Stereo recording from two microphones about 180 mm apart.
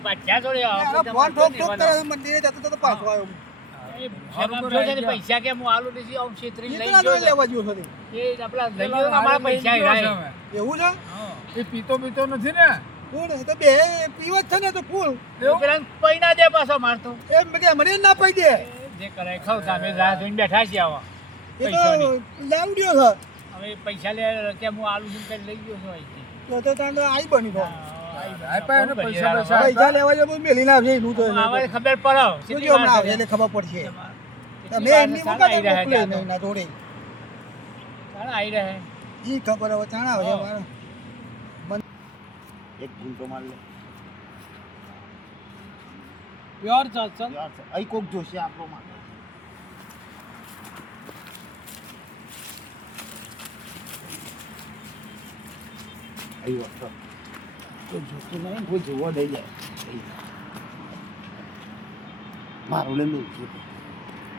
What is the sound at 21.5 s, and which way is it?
A man's voice, 40° right (ahead or behind).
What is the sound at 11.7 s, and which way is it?
Speech, 20° right (ahead or behind).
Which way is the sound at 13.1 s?
35° right (ahead or behind).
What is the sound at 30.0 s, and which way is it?
A man's voice, 35° right (ahead or behind).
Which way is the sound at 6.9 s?
35° right (ahead or behind).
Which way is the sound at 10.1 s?
35° right (ahead or behind).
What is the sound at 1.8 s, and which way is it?
Speech, 40° right (ahead or behind).